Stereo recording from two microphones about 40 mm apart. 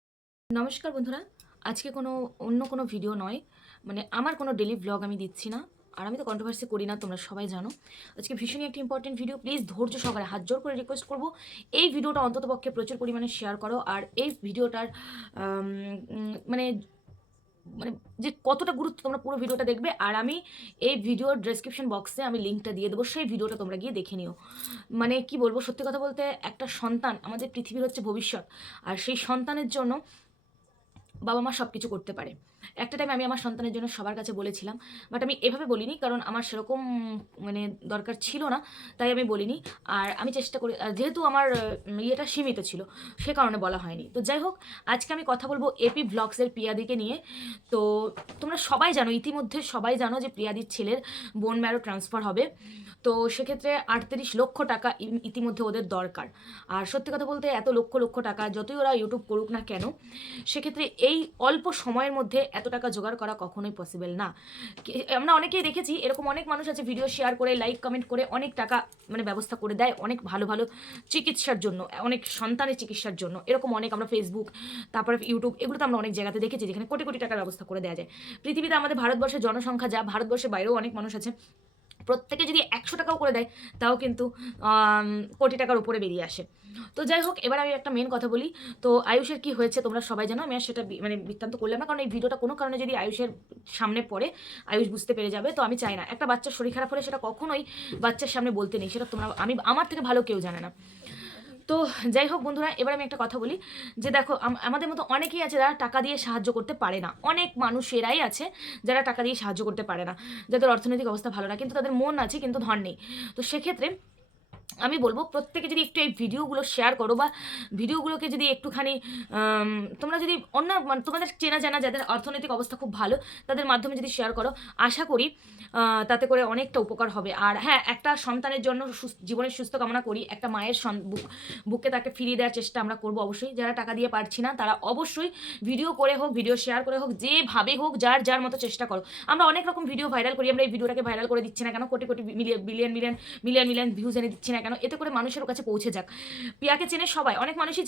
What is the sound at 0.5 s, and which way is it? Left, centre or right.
A woman's voice, right.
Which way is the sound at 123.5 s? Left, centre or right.
Right.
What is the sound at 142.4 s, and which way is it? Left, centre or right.
Speech, right.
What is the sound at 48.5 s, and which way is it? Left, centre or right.
Speech, right.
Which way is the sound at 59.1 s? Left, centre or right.
Right.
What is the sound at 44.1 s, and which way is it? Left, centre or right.
Speech, right.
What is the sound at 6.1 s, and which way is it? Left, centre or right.
A woman's voice, right.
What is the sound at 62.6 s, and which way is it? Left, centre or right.
Speech, centre.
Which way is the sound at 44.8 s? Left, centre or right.
Centre.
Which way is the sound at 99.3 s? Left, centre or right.
Right.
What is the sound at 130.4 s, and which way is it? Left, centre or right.
Speech, right.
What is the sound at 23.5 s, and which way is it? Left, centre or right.
Speech, right.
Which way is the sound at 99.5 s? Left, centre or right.
Right.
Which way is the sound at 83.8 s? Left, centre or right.
Centre.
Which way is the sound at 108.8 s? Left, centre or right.
Right.